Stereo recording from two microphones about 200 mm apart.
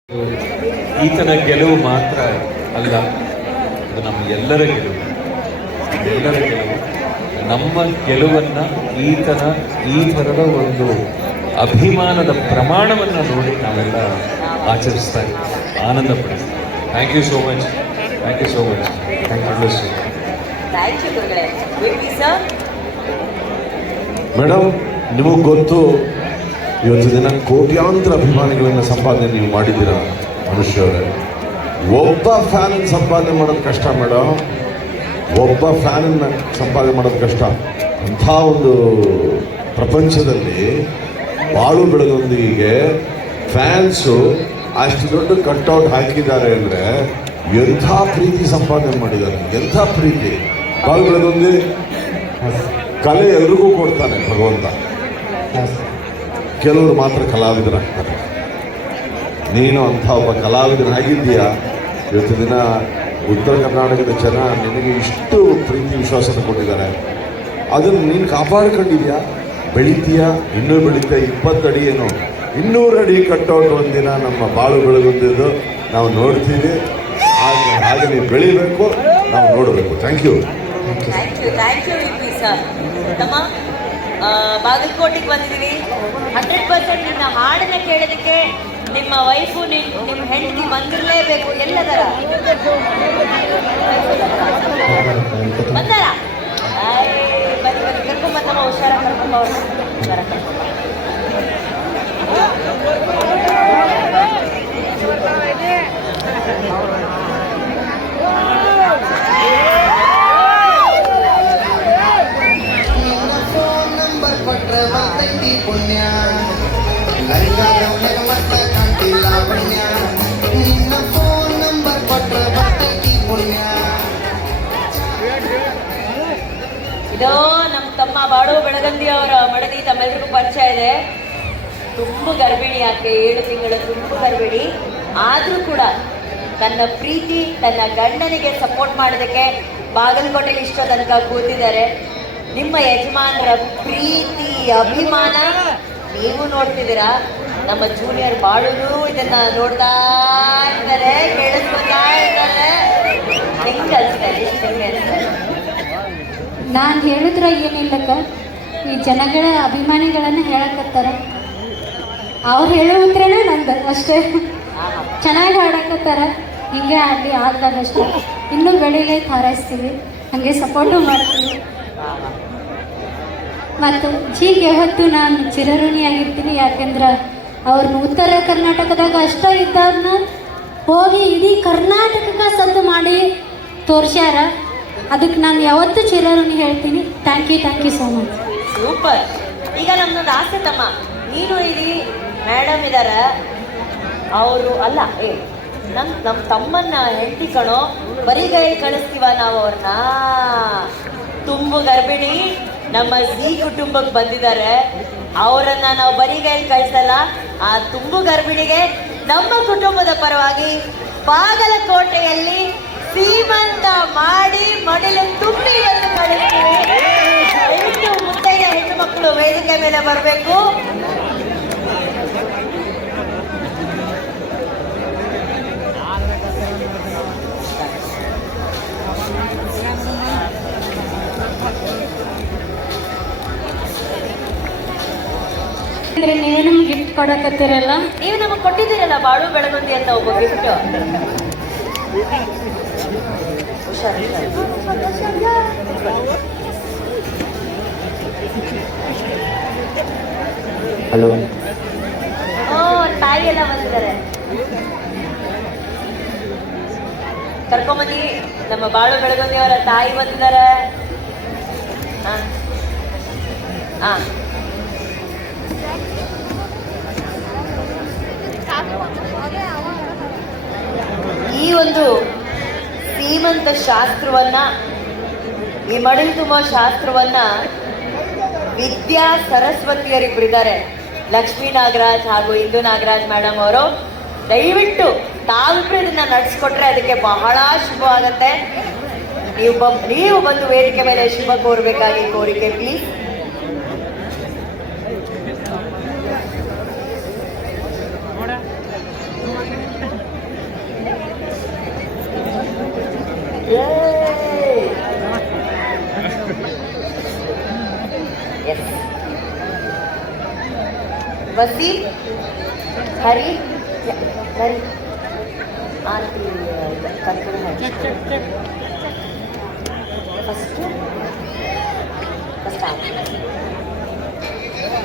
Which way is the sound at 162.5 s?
15° left (ahead or behind).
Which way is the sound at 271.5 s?
15° left (ahead or behind).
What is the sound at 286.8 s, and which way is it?
A woman's voice, 10° left (ahead or behind).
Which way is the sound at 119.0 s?
15° left (ahead or behind).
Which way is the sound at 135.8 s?
10° left (ahead or behind).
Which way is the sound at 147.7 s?
15° left (ahead or behind).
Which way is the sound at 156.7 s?
15° left (ahead or behind).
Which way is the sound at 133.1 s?
10° left (ahead or behind).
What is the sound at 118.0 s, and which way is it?
A woman's voice, 15° left (ahead or behind).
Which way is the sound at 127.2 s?
10° left (ahead or behind).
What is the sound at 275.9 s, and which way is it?
A woman's voice, 15° left (ahead or behind).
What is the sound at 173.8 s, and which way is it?
A woman's voice, 10° left (ahead or behind).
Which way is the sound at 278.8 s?
15° left (ahead or behind).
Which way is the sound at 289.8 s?
15° left (ahead or behind).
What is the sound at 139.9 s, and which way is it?
A woman's voice, 15° left (ahead or behind).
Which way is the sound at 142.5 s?
15° left (ahead or behind).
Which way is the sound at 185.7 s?
10° left (ahead or behind).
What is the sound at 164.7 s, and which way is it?
A woman's voice, 15° left (ahead or behind).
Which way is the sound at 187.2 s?
10° left (ahead or behind).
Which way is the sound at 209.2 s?
15° left (ahead or behind).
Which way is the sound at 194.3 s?
15° left (ahead or behind).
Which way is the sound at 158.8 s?
15° left (ahead or behind).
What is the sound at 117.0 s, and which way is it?
Music, 15° left (ahead or behind).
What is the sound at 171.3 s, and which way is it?
Speech, 30° left (ahead or behind).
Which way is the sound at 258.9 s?
10° left (ahead or behind).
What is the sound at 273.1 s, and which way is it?
A woman's voice, 15° left (ahead or behind).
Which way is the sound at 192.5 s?
15° left (ahead or behind).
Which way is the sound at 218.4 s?
15° left (ahead or behind).